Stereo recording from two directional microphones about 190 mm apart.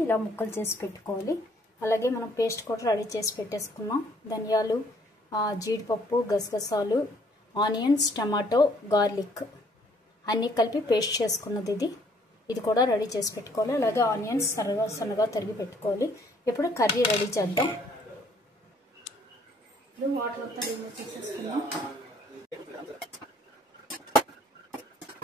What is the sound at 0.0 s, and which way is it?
A woman's voice, 10° left (ahead or behind).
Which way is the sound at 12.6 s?
20° left (ahead or behind).